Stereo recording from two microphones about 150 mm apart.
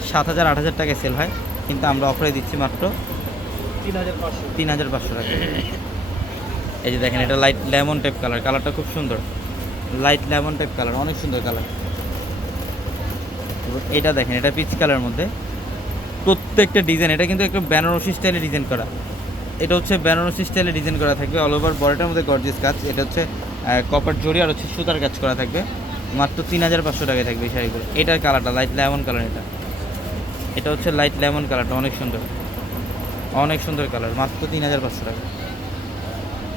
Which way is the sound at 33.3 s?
10° left (ahead or behind).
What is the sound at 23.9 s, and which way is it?
Speech, 5° right (ahead or behind).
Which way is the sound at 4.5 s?
15° left (ahead or behind).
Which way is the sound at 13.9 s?
15° left (ahead or behind).